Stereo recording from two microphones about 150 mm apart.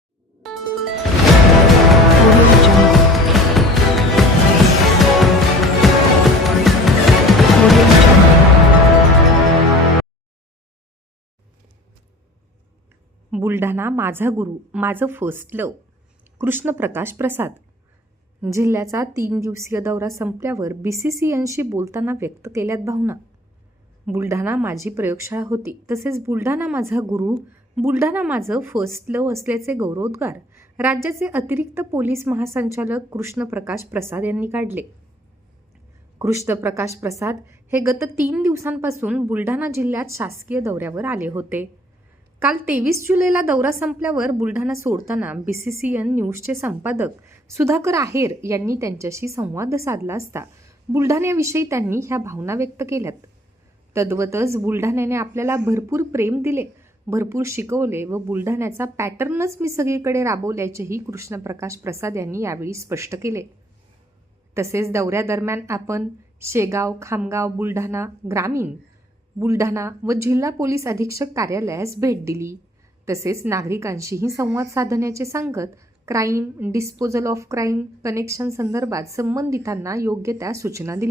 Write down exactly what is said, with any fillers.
बुलढाणा माझा गुरु माझं फर्स्ट लव. कृष्णप्रकाश प्रसाद. जिल्ह्याचा तीन दिवसीय दौरा संपल्यावर बी सी सी एनशी बोलताना व्यक्त केल्यात भावना. बुलढाणा माझी प्रयोगशाळा होती, तसेच बुलढाणा माझा गुरु, बुलढाणा माझं फर्स्ट लव असल्याचे गौरवोद्गार राज्याचे अतिरिक्त पोलीस महासंचालक कृष्णप्रकाश प्रसाद यांनी काढले. कृष्णप्रकाश प्रसाद हे गत तीन दिवसांपासून बुलढाणा जिल्ह्यात शासकीय दौऱ्यावर आले होते. काल तेवीस जुलैला दौरा संपल्यावर बुलढाणा सोडताना बी सी सी एन न्यूजचे संपादक सुधाकर आहेर यांनी त्यांच्याशी संवाद साधला असता बुलढाण्याविषयी त्यांनी ह्या भावना व्यक्त केल्यात. तद्वतच बुलढाण्याने आपल्याला भरपूर प्रेम दिले, भरपूर शिकवले व बुलढाण्याचा पॅटर्नच मी सगळीकडे राबवल्याचेही कृष्णप्रकाश प्रसाद यांनी यावेळी स्पष्ट केले. तसेच दौऱ्यादरम्यान आपण शेगाव, खामगाव, बुलढाणा ग्रामीण, बुलढाणा व जिल्हा पोलीस अधीक्षक कार्यालयास भेट दिली. तसेच नागरिकांशीही संवाद साधण्याचे सांगत crime, disposal of crime connection संदर्भात संबंधितांना योग्य त्या सूचना दिल्या.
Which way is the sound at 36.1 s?
20° right (ahead or behind).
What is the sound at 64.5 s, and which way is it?
A woman's voice, 20° right (ahead or behind).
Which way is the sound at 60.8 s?
20° right (ahead or behind).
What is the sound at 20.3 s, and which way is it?
A woman's voice, 15° right (ahead or behind).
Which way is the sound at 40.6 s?
15° right (ahead or behind).